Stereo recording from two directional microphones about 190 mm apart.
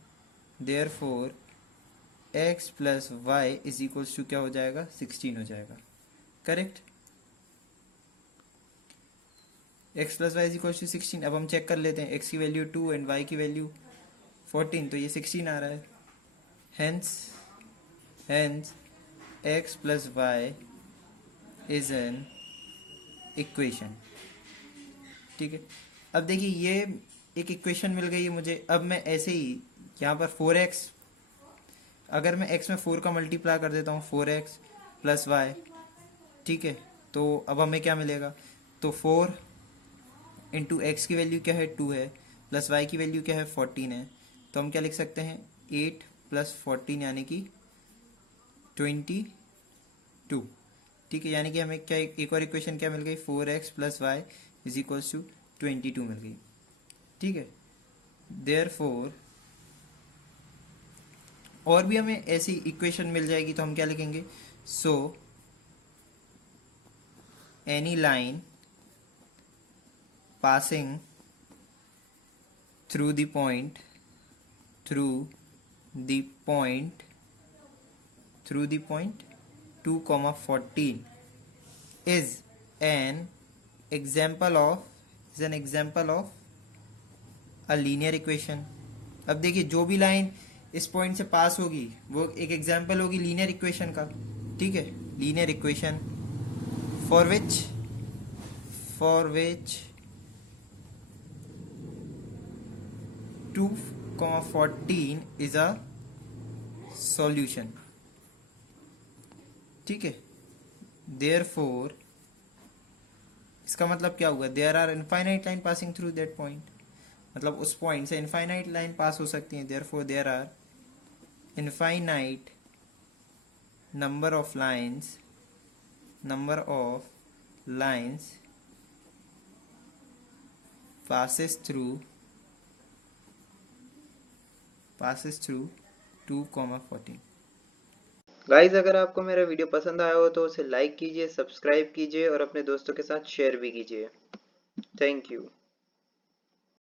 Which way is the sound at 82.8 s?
50° left (ahead or behind).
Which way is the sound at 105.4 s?
50° left (ahead or behind).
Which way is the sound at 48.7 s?
50° left (ahead or behind).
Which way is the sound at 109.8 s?
55° left (ahead or behind).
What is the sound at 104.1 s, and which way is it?
Speech, 55° left (ahead or behind).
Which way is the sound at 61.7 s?
55° left (ahead or behind).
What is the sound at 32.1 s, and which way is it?
Speech, 50° left (ahead or behind).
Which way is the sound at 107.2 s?
55° left (ahead or behind).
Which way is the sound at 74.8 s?
55° left (ahead or behind).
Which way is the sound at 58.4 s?
50° left (ahead or behind).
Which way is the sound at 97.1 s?
50° left (ahead or behind).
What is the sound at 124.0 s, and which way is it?
Speech, 50° left (ahead or behind).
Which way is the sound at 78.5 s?
55° left (ahead or behind).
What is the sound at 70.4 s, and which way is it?
Speech, 50° left (ahead or behind).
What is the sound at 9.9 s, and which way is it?
Speech, 50° left (ahead or behind).